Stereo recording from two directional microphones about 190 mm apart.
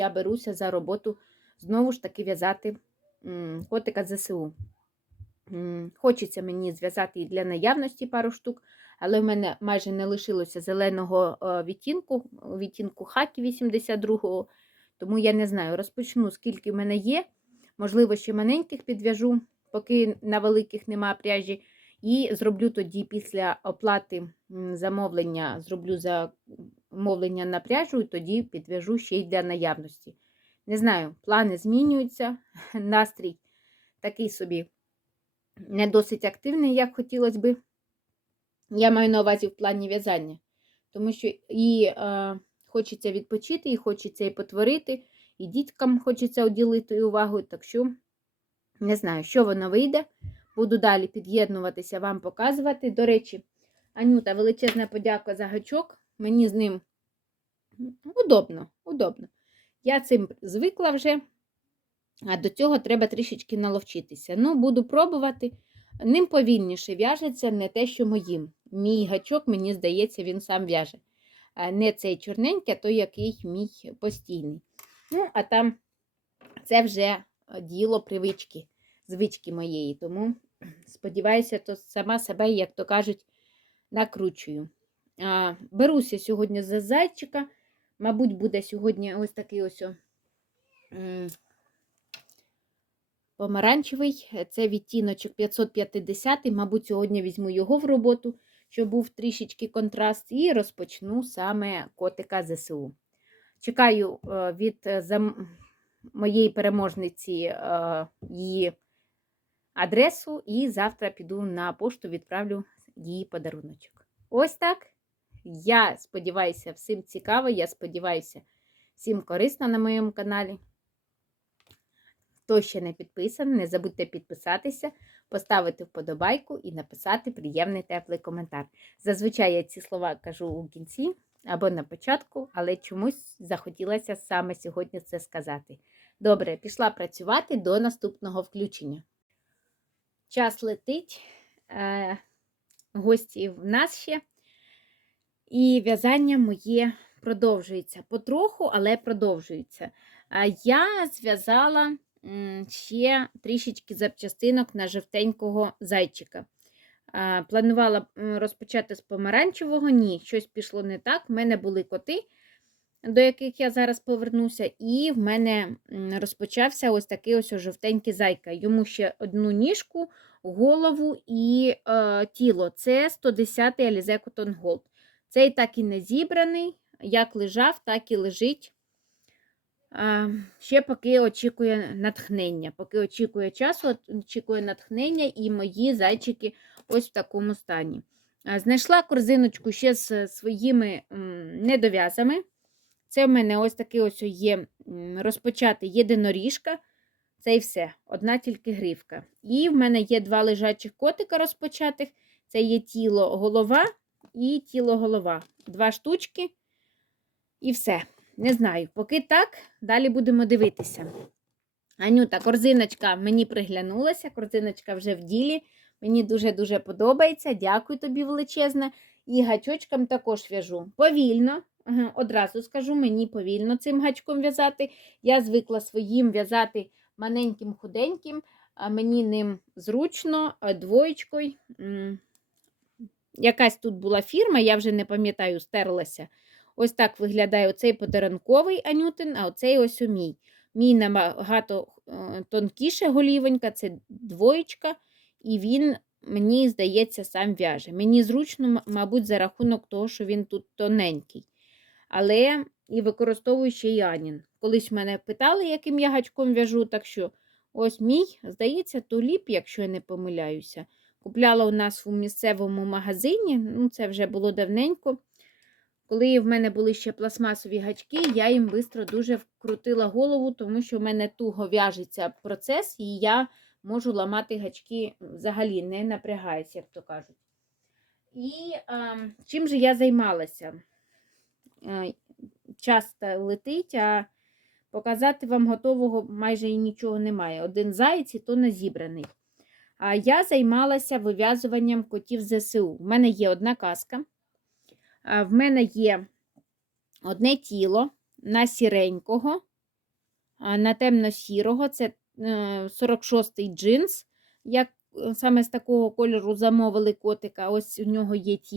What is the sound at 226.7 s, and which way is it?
Speech, 20° left (ahead or behind).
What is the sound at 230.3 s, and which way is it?
Speech, 35° right (ahead or behind).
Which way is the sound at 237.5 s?
40° right (ahead or behind).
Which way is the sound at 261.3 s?
35° right (ahead or behind).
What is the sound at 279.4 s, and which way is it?
A woman's voice, 45° right (ahead or behind).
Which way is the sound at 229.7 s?
Centre (ahead or behind).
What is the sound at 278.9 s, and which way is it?
Speech, 65° right (ahead or behind).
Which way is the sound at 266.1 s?
55° right (ahead or behind).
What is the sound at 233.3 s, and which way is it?
Speech, 40° right (ahead or behind).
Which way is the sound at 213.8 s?
45° right (ahead or behind).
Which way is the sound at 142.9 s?
50° right (ahead or behind).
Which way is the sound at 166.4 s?
40° right (ahead or behind).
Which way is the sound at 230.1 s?
15° right (ahead or behind).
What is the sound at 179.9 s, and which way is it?
Speech, 60° right (ahead or behind).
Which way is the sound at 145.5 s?
30° right (ahead or behind).